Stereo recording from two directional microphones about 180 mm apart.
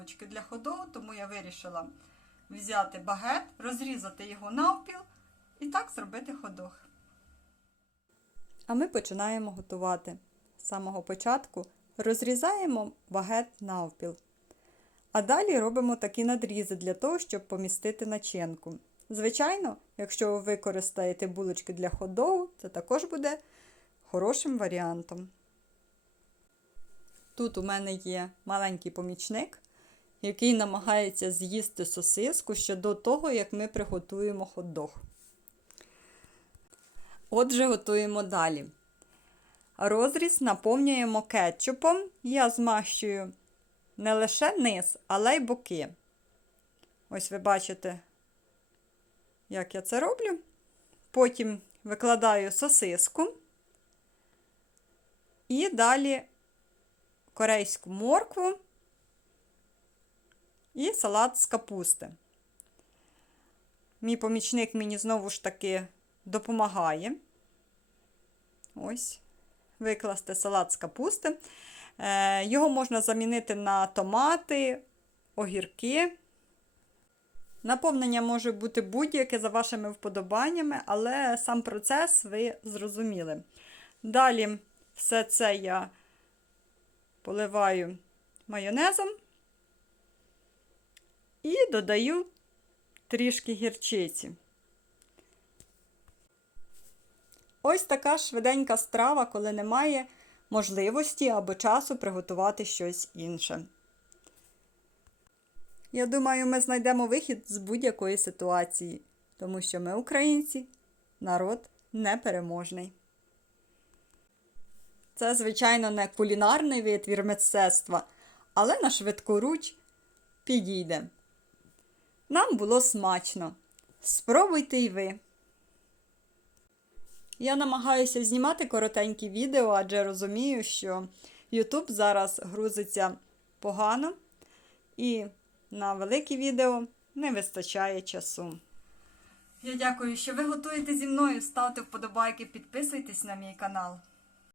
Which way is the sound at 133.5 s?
20° right (ahead or behind).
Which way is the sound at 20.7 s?
10° right (ahead or behind).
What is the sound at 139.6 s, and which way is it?
Speech, centre (ahead or behind).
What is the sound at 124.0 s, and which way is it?
Speech, 25° right (ahead or behind).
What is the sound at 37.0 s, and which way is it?
Speech, 35° right (ahead or behind).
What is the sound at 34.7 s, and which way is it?
Speech, centre (ahead or behind).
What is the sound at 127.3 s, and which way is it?
Speech, 20° right (ahead or behind).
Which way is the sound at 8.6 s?
10° right (ahead or behind).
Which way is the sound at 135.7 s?
15° right (ahead or behind).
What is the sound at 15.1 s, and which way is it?
Speech, 10° right (ahead or behind).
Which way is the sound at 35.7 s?
10° left (ahead or behind).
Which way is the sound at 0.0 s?
Centre (ahead or behind).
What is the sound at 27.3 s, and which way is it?
Speech, 25° right (ahead or behind).